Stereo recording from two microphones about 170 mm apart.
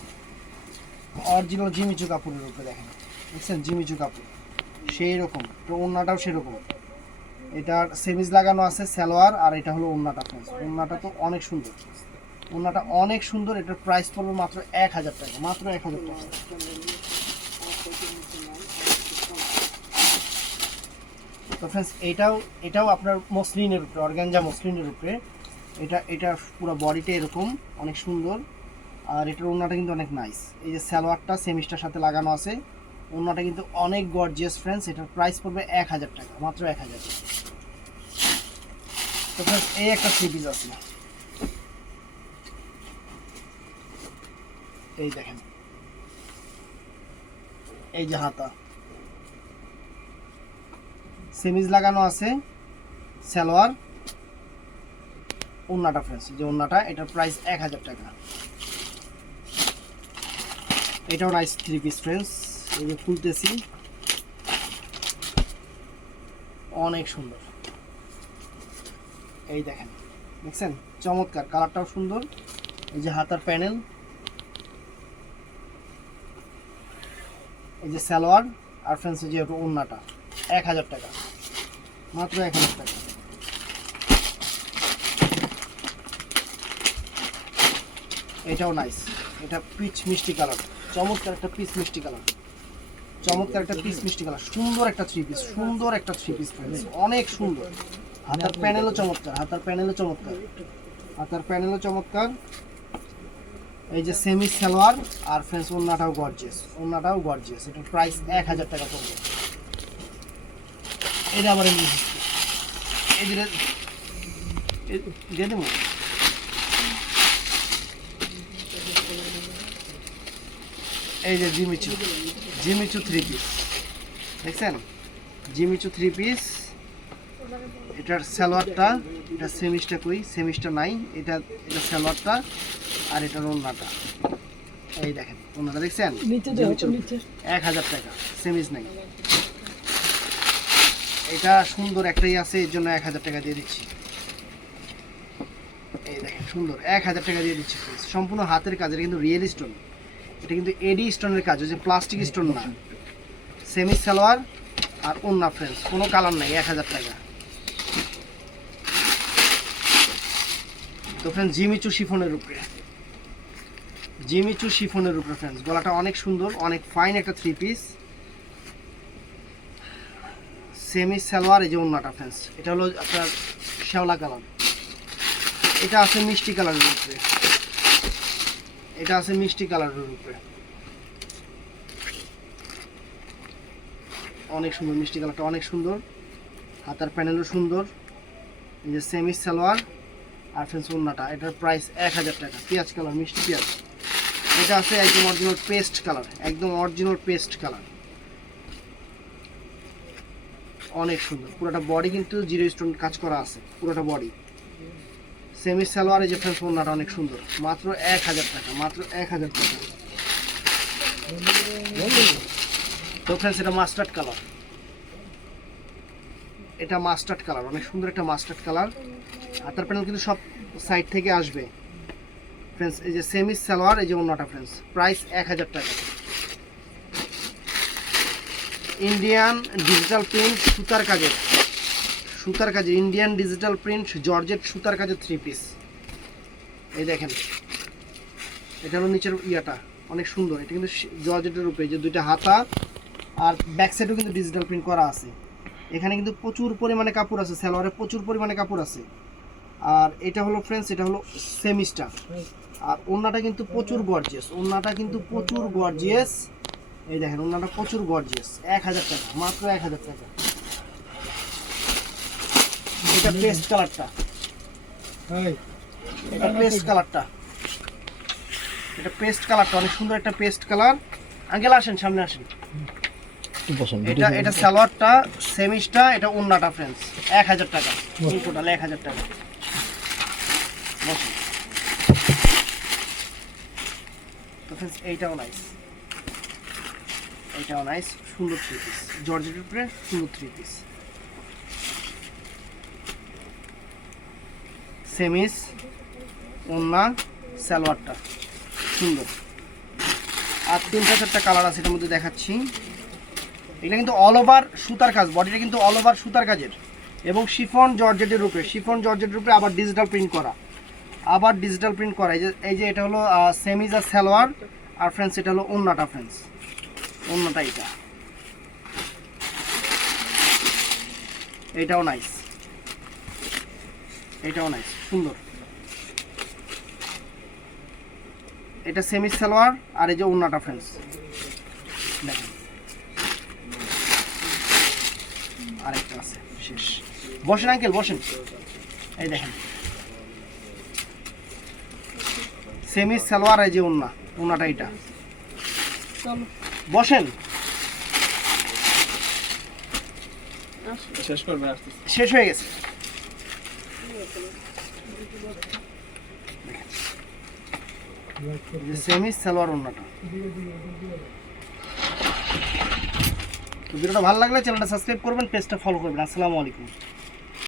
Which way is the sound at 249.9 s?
15° left (ahead or behind).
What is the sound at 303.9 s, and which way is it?
Speech, 10° left (ahead or behind).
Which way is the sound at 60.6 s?
15° left (ahead or behind).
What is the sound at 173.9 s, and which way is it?
Speech, 10° left (ahead or behind).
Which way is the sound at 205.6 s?
10° left (ahead or behind).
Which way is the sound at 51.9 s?
10° left (ahead or behind).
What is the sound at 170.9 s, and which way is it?
Speech, 5° left (ahead or behind).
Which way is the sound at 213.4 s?
5° left (ahead or behind).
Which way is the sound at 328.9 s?
5° left (ahead or behind).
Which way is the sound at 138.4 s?
Centre (ahead or behind).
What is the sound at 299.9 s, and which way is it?
Crushing, 15° right (ahead or behind).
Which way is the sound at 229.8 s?
10° left (ahead or behind).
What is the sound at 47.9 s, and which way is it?
Speech, 15° left (ahead or behind).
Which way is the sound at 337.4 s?
10° left (ahead or behind).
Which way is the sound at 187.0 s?
10° left (ahead or behind).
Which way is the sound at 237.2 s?
5° right (ahead or behind).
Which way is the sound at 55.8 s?
20° left (ahead or behind).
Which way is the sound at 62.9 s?
15° left (ahead or behind).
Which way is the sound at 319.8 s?
Centre (ahead or behind).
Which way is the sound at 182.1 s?
10° right (ahead or behind).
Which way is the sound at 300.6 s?
5° left (ahead or behind).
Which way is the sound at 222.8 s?
5° left (ahead or behind).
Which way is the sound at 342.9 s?
10° left (ahead or behind).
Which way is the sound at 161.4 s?
5° left (ahead or behind).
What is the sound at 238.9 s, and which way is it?
A man's voice, 10° left (ahead or behind).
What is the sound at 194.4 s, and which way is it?
Speech, 5° left (ahead or behind).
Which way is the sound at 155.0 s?
10° left (ahead or behind).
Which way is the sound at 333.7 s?
5° right (ahead or behind).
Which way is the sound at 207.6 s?
10° left (ahead or behind).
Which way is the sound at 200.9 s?
5° left (ahead or behind).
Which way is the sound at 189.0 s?
5° left (ahead or behind).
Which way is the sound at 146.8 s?
5° left (ahead or behind).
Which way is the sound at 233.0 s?
10° left (ahead or behind).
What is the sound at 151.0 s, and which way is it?
Speech, 5° left (ahead or behind).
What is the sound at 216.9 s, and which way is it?
Speech, 10° left (ahead or behind).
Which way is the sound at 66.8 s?
15° left (ahead or behind).